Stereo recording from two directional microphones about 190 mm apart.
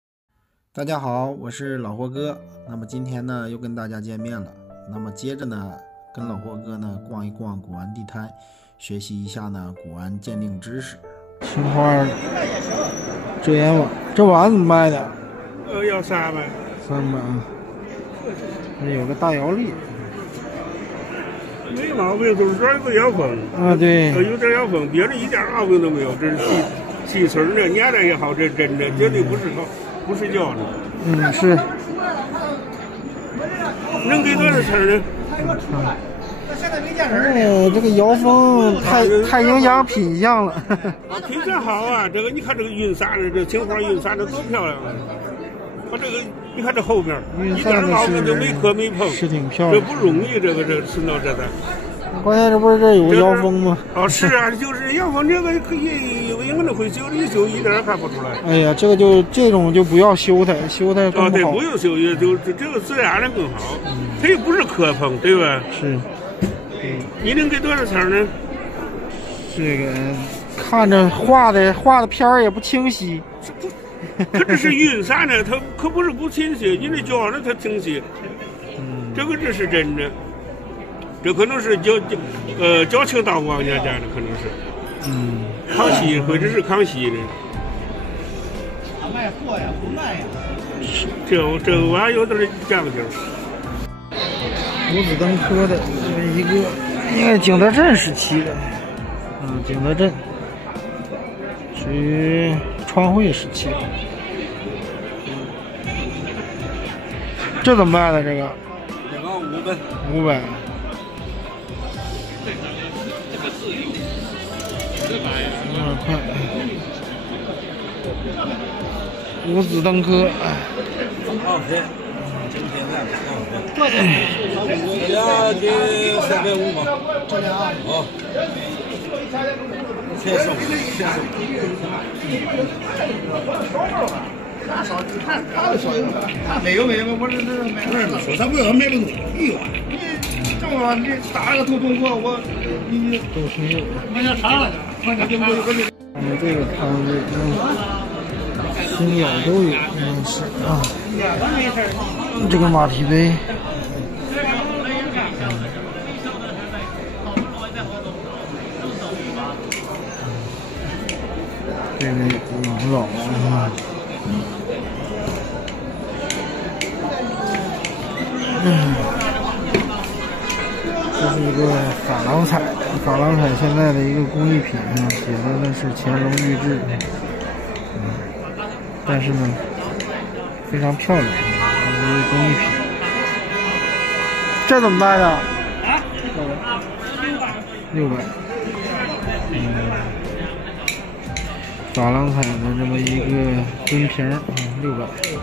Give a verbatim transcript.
大家好，我是老霍哥。那么今天呢又跟大家见面了。那么接着呢跟老霍哥呢逛一逛古玩地摊，学习一下呢古玩鉴定知识。青花遮眼碗，这碗怎么卖的？呃，要三百。三百啊。这有个大摇粒。没毛病，都是这个摇风啊，对，有点摇风，别的一点毛病都没有。这是细细丝的，年代也好，这真的绝对不是好。不是胶的，嗯是。能给多少钱呢？哎，这个摇风太太影响品相了。品相好啊，这个你看这个云纱的，这青花云纱的多漂亮啊！它这个你看这后边，一点毛病都没磕没碰，是挺漂亮。这不容易，这个这顺到这的。关键这不是这有摇风吗？哦，是啊，就是摇风这个可以有应该会修的，一修一点看不出来。哎呀，这个就这种就不要修它，修它更不好。哦，对，不用修，也就这个自然的更好。嗯、它又不是磕碰，对吧？是。嗯，你能给多少钱呢？这个看着画的画的片儿也不清晰。它这是云纱呢，它可不是不清晰，你这胶呢它清晰。嗯，这个这是真的。这可能是交呃交清道光家家的，可能是，嗯，康熙或者是康熙的。卖货呀，不卖呀。这这玩意有点讲究。五子登科的一个，应该景德镇时期的，嗯，景德镇，属于川会时期。这怎么卖的？这个？这个五百。五百。五百块，五子登科，好看，今天看好看。这俩给三百五嘛，这俩啊，好，全收，全收。他少，他他的少，他没有没有，我这这买二了，说他不要买不起，哎呦。啊！你打个头通过我，你都是有。我要查了，我这我我这。嗯，这个摊位，嗯，青鸟都有，嗯是啊。这个马蹄杯。这个五老啊。嗯。这是一个珐琅彩，珐琅彩现在的一个工艺品，写的那是乾隆御制，嗯，但是呢非常漂亮，一个工艺品。这怎么卖的？啊，六百。嗯，珐琅彩的这么一个尊瓶，嗯，六百。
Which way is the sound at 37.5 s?
45° left (ahead or behind).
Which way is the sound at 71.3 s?
10° left (ahead or behind).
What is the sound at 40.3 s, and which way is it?
Speech, 10° left (ahead or behind).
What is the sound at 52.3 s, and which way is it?
Speech, 30° left (ahead or behind).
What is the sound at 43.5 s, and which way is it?
Speech, 25° left (ahead or behind).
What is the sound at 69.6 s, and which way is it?
A man's voice, 10° left (ahead or behind).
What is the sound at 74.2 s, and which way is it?
Speech, 5° left (ahead or behind).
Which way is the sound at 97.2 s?
10° left (ahead or behind).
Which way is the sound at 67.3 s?
5° left (ahead or behind).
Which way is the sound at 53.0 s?
Centre (ahead or behind).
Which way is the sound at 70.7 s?
20° left (ahead or behind).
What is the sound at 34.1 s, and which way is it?
A man's voice, 40° left (ahead or behind).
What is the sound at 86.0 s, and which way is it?
Speech, centre (ahead or behind).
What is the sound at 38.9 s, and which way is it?
A man's voice, 20° left (ahead or behind).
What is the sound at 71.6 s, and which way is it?
Speech, 25° left (ahead or behind).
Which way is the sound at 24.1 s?
10° right (ahead or behind).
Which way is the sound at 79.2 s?
Centre (ahead or behind).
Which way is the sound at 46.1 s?
20° left (ahead or behind).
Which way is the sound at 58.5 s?
30° left (ahead or behind).